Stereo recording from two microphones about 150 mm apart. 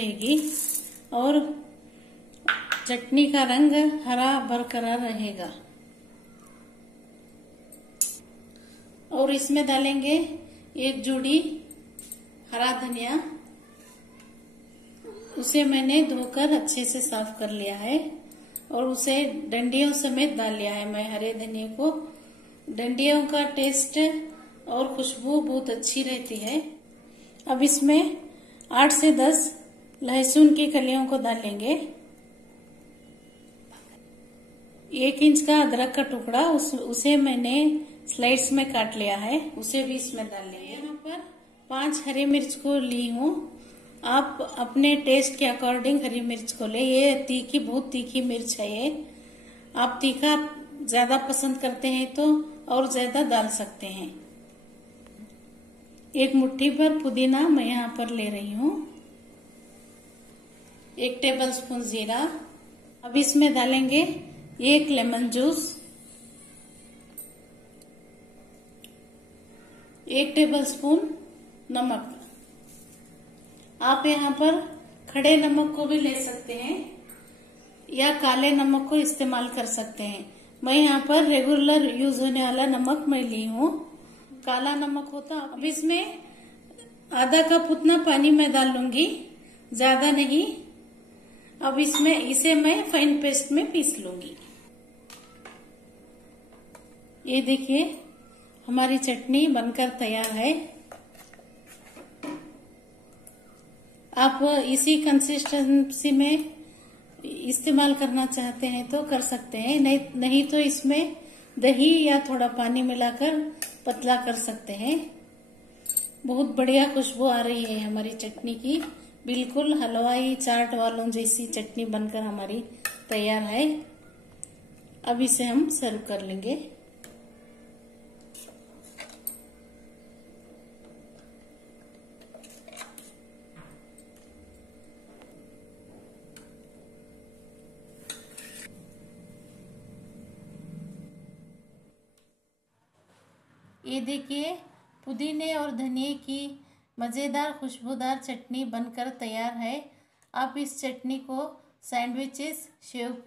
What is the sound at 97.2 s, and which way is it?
A woman's voice, 55° left (ahead or behind).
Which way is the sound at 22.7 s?
60° left (ahead or behind).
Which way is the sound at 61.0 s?
60° left (ahead or behind).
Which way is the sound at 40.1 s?
60° left (ahead or behind).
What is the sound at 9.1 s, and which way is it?
A woman's voice, 55° left (ahead or behind).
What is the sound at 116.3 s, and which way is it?
A woman's voice, 55° left (ahead or behind).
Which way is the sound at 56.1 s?
50° left (ahead or behind).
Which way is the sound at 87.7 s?
55° left (ahead or behind).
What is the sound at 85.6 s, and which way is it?
A woman's voice, 60° left (ahead or behind).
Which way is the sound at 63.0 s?
40° left (ahead or behind).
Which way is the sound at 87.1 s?
55° left (ahead or behind).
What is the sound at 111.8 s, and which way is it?
A woman's voice, 55° left (ahead or behind).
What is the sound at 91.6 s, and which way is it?
A woman's voice, 60° left (ahead or behind).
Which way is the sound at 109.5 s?
55° left (ahead or behind).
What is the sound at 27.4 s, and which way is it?
A woman's voice, 45° left (ahead or behind).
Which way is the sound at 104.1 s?
55° left (ahead or behind).